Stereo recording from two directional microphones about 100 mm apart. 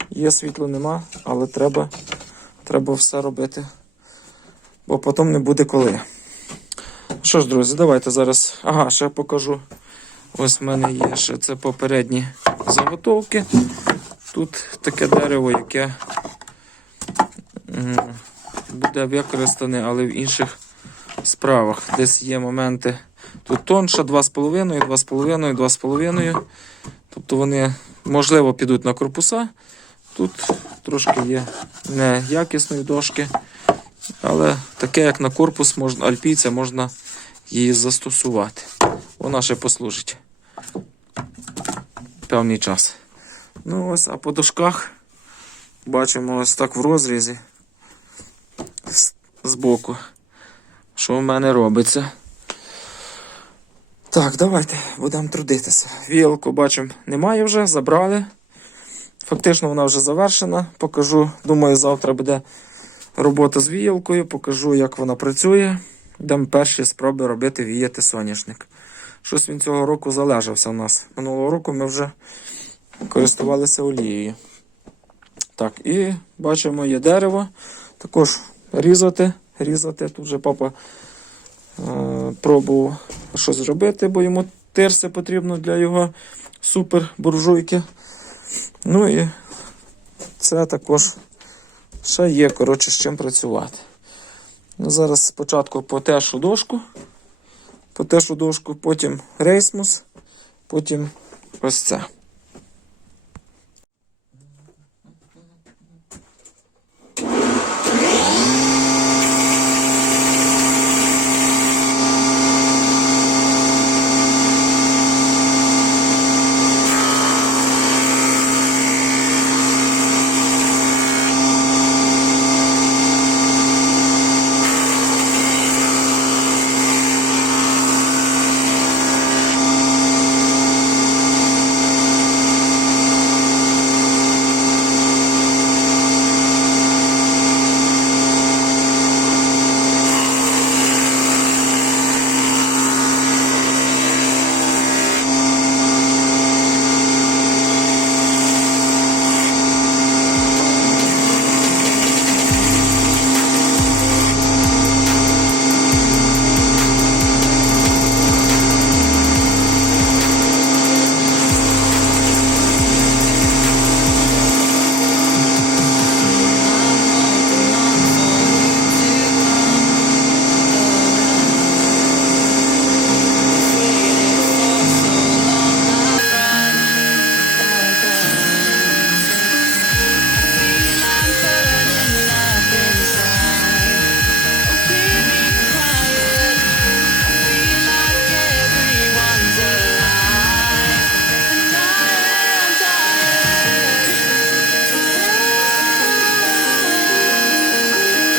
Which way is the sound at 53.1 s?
15° left (ahead or behind).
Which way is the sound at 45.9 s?
30° left (ahead or behind).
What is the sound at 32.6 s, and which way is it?
Speech, centre (ahead or behind).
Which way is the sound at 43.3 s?
30° left (ahead or behind).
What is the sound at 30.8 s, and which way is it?
Speech, 15° left (ahead or behind).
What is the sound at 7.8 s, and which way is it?
Speech, centre (ahead or behind).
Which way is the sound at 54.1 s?
35° left (ahead or behind).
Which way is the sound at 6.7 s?
5° left (ahead or behind).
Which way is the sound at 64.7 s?
40° left (ahead or behind).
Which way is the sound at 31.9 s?
15° left (ahead or behind).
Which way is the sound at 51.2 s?
10° right (ahead or behind).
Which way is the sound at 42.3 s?
15° right (ahead or behind).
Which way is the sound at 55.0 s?
35° left (ahead or behind).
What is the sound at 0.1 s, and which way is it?
Speech, 20° left (ahead or behind).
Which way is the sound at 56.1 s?
15° left (ahead or behind).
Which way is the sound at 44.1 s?
20° left (ahead or behind).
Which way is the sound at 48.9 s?
25° left (ahead or behind).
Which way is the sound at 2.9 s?
45° left (ahead or behind).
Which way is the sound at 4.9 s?
35° left (ahead or behind).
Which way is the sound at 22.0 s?
15° left (ahead or behind).